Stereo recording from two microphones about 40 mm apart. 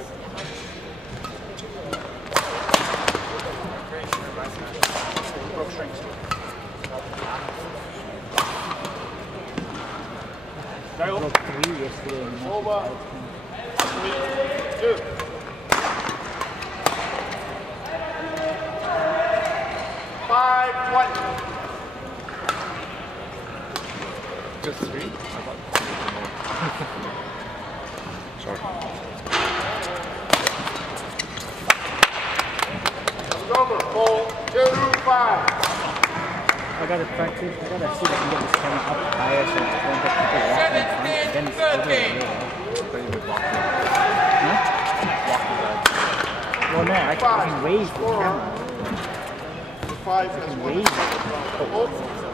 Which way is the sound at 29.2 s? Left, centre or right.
Centre.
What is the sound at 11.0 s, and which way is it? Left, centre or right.
Chop, right.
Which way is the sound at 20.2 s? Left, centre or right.
Left.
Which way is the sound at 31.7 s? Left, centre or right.
Centre.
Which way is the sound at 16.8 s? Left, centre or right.
Left.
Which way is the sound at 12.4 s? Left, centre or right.
Centre.